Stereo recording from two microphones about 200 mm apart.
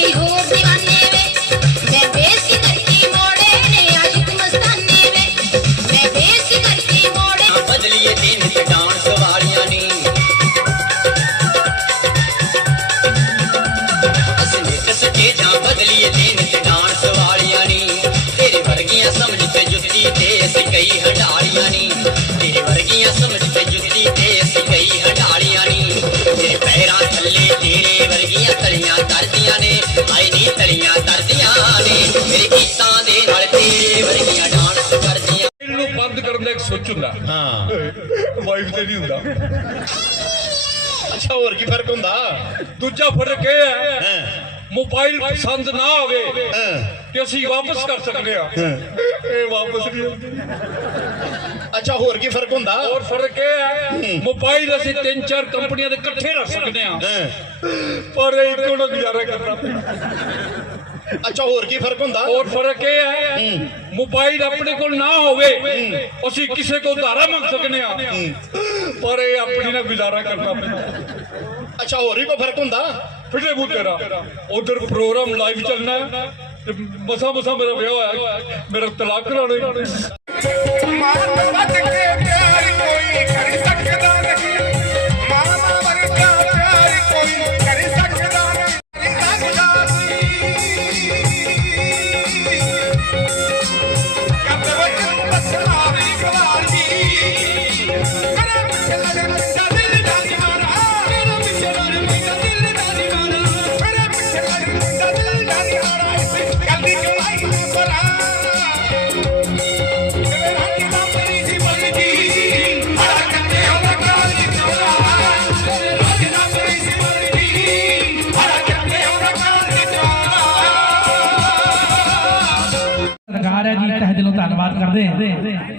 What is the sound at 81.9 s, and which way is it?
Music, 55° right (ahead or behind).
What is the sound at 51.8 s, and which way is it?
A man's voice, 60° right (ahead or behind).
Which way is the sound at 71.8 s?
60° right (ahead or behind).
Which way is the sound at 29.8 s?
60° right (ahead or behind).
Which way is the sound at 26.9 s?
60° right (ahead or behind).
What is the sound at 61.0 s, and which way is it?
A man's voice, 55° right (ahead or behind).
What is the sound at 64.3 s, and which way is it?
A man's voice, 55° right (ahead or behind).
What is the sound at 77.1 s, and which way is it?
A man's voice, 60° right (ahead or behind).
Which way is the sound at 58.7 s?
55° right (ahead or behind).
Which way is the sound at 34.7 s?
60° right (ahead or behind).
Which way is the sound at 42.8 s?
60° right (ahead or behind).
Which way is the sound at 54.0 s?
55° right (ahead or behind).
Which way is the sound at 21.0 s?
60° right (ahead or behind).